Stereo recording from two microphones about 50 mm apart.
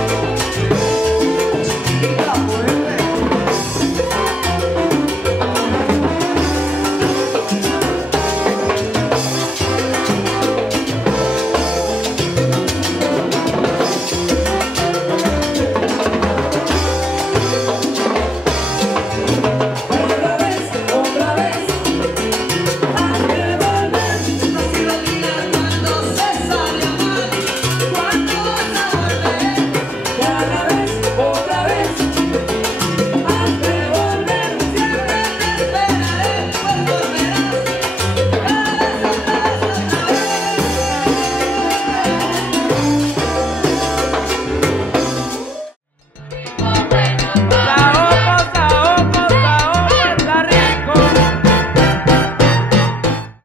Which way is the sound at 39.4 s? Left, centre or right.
Centre.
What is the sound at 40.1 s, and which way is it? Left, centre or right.
Music, centre.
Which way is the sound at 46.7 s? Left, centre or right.
Left.